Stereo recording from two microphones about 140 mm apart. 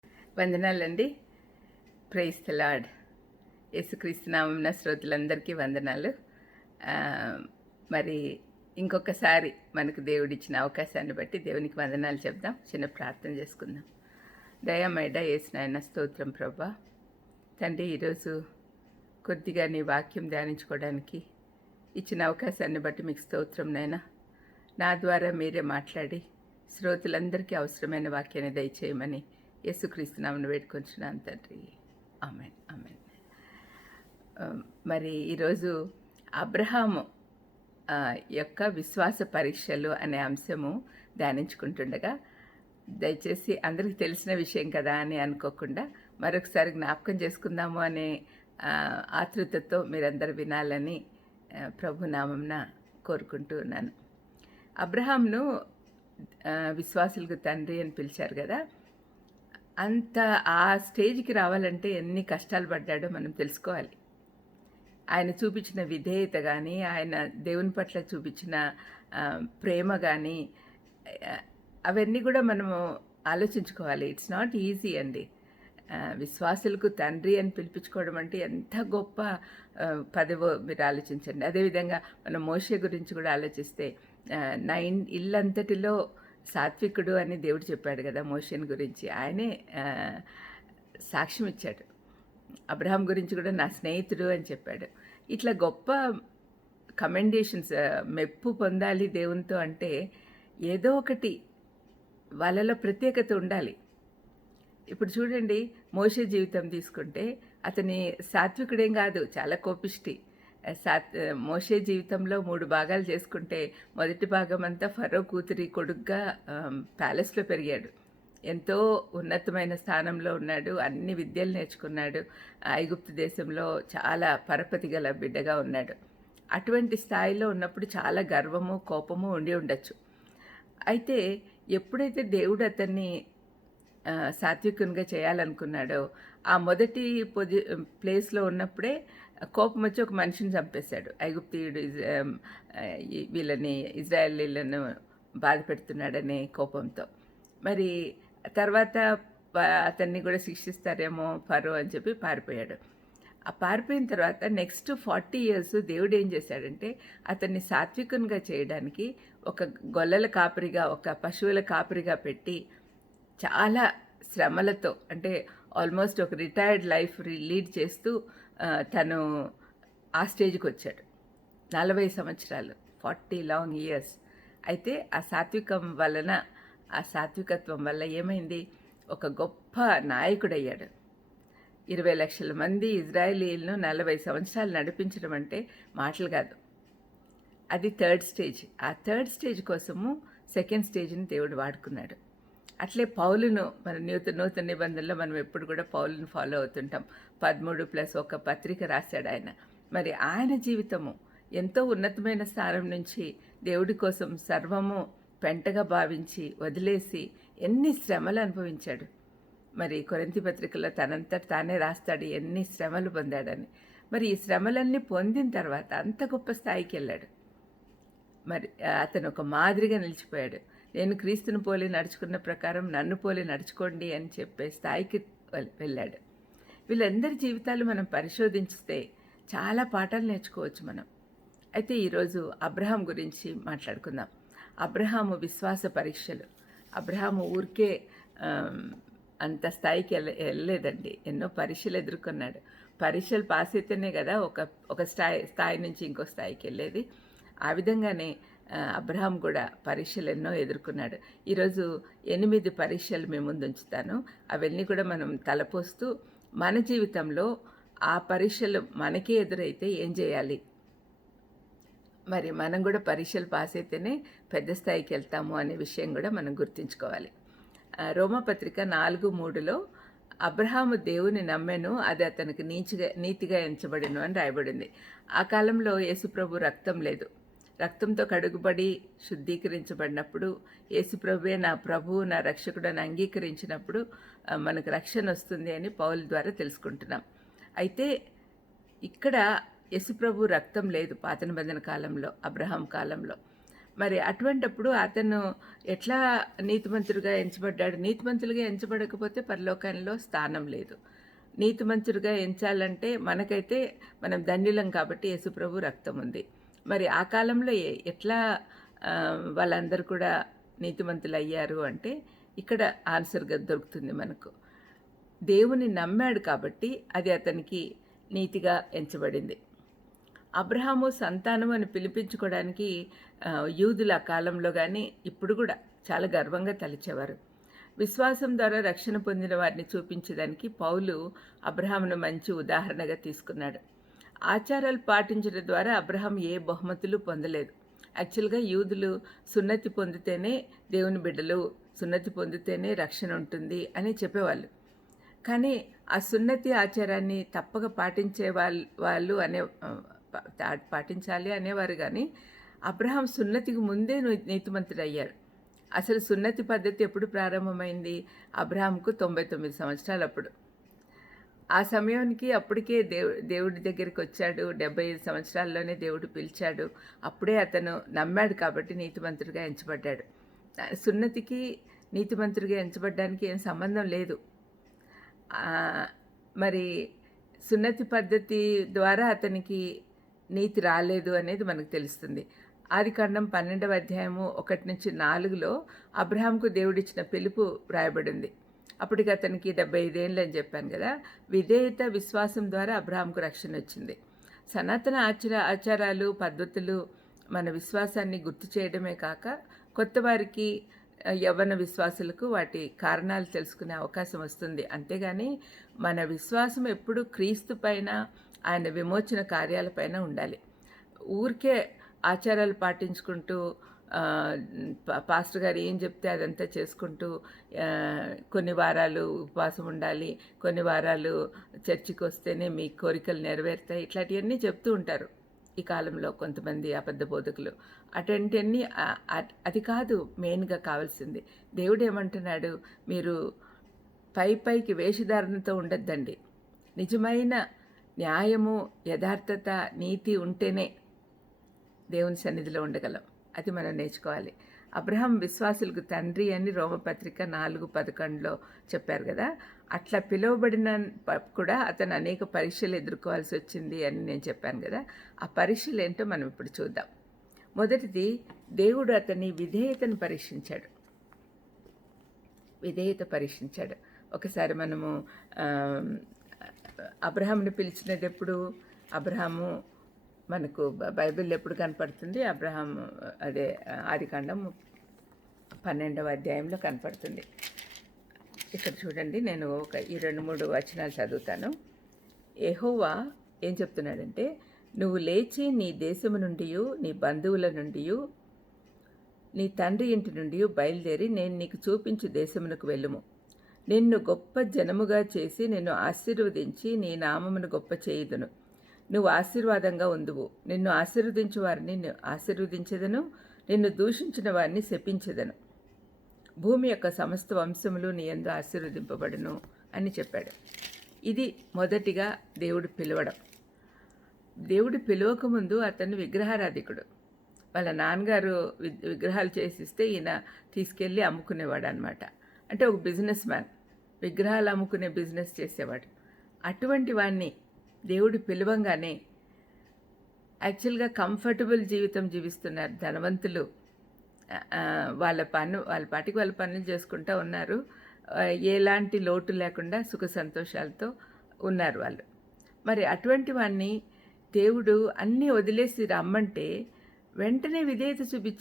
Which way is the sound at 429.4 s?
10° right (ahead or behind).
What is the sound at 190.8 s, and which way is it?
Speech, 10° right (ahead or behind).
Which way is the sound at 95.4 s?
10° right (ahead or behind).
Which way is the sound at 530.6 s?
10° right (ahead or behind).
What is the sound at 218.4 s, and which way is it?
Speech, 10° right (ahead or behind).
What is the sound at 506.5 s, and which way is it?
Speech, 10° right (ahead or behind).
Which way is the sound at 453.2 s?
5° right (ahead or behind).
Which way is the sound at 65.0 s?
10° right (ahead or behind).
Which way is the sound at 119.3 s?
10° right (ahead or behind).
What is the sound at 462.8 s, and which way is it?
Speech, 10° right (ahead or behind).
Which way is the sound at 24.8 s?
10° right (ahead or behind).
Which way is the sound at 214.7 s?
5° right (ahead or behind).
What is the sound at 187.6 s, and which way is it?
Speech, 10° right (ahead or behind).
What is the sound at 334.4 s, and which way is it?
A woman's voice, 10° right (ahead or behind).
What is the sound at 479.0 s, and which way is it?
Speech, 10° right (ahead or behind).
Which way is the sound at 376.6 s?
10° right (ahead or behind).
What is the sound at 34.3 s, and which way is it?
Speech, 10° right (ahead or behind).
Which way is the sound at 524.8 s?
10° right (ahead or behind).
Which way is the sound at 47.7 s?
5° right (ahead or behind).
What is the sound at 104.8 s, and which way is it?
Speech, 5° right (ahead or behind).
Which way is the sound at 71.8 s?
10° right (ahead or behind).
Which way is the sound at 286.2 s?
10° right (ahead or behind).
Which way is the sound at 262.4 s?
5° right (ahead or behind).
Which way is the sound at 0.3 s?
10° right (ahead or behind).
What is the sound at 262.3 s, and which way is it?
Speech, 5° right (ahead or behind).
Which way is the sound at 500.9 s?
10° right (ahead or behind).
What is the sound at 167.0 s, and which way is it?
Speech, 5° right (ahead or behind).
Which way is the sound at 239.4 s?
10° right (ahead or behind).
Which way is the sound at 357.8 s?
10° right (ahead or behind).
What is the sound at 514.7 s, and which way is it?
Speech, 5° right (ahead or behind).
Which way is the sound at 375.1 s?
10° right (ahead or behind).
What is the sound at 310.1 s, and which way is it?
Speech, 5° right (ahead or behind).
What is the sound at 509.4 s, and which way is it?
Speech, 15° right (ahead or behind).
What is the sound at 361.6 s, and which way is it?
Speech, 5° right (ahead or behind).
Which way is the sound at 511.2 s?
5° right (ahead or behind).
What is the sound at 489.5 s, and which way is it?
Speech, 10° right (ahead or behind).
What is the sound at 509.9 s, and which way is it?
Speech, 5° right (ahead or behind).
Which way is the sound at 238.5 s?
10° right (ahead or behind).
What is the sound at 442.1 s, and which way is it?
Speech, 5° right (ahead or behind).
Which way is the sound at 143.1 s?
5° right (ahead or behind).